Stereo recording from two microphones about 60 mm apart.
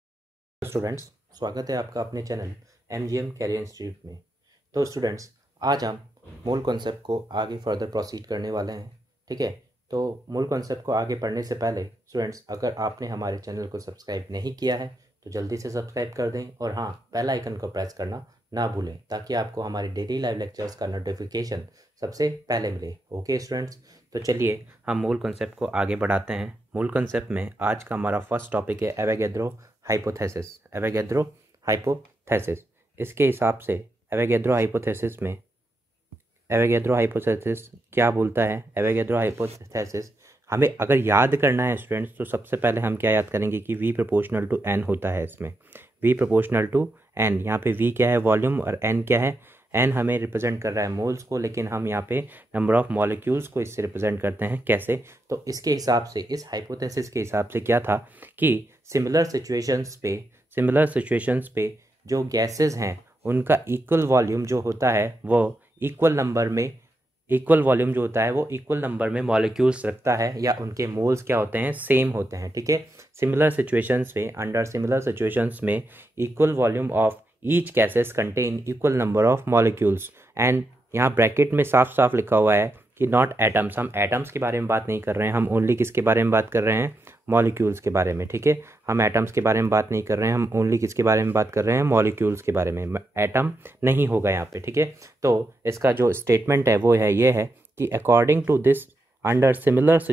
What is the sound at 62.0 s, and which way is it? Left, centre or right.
Speech, right.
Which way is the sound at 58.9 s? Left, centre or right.
Right.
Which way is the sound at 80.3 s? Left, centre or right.
Right.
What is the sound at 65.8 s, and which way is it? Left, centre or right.
Speech, right.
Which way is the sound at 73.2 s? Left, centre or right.
Right.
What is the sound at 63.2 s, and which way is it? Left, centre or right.
Speech, right.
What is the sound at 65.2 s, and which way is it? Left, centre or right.
Speech, right.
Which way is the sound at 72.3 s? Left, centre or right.
Right.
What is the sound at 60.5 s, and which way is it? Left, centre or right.
Speech, right.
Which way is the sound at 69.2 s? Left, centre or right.
Centre.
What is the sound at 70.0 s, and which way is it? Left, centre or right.
Speech, right.